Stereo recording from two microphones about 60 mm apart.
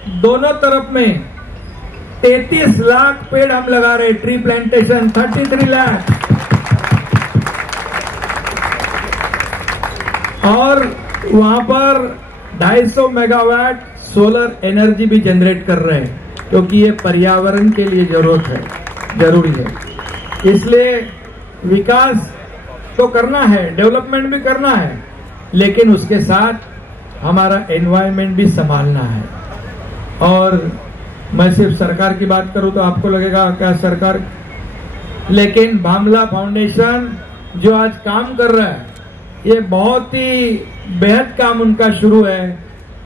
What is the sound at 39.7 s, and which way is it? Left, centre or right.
A man's voice, left.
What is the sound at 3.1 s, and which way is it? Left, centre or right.
Speech, left.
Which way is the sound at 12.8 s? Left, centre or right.
Left.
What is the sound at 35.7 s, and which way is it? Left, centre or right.
A man's voice, left.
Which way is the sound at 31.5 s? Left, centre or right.
Left.